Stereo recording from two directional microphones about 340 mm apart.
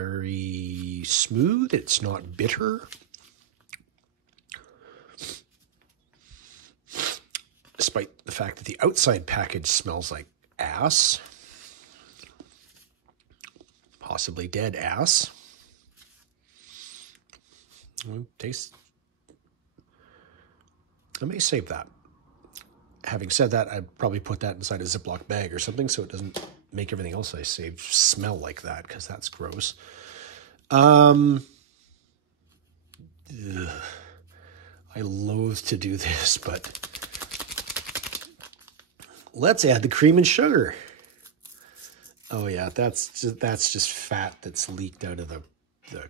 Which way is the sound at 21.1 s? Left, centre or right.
Right.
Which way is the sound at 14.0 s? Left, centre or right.
Right.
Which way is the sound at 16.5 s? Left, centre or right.
Right.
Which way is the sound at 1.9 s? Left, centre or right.
Right.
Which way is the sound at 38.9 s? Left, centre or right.
Centre.